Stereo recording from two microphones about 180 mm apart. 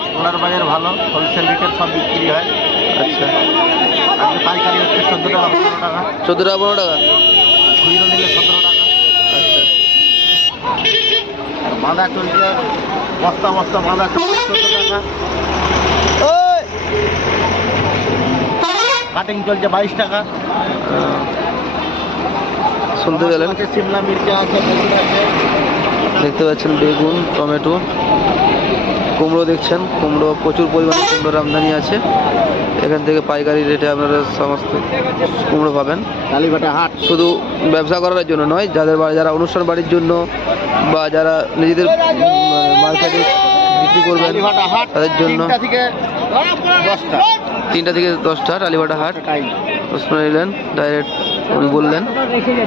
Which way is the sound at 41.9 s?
70° right (ahead or behind).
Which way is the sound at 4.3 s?
20° right (ahead or behind).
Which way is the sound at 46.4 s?
55° right (ahead or behind).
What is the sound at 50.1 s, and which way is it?
A man's voice, centre (ahead or behind).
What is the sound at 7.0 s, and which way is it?
Buzzer, 75° right (ahead or behind).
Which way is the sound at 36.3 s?
20° left (ahead or behind).